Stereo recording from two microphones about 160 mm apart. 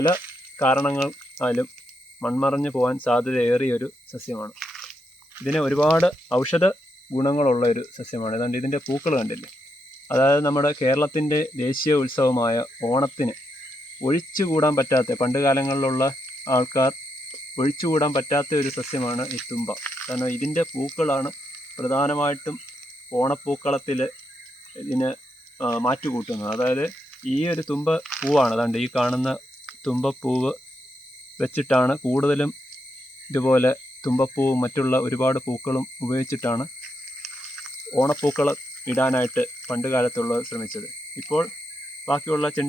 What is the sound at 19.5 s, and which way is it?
Speech, 15° left (ahead or behind).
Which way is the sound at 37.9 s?
15° left (ahead or behind).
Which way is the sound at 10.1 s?
15° left (ahead or behind).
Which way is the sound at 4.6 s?
Centre (ahead or behind).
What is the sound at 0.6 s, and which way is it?
Speech, 10° left (ahead or behind).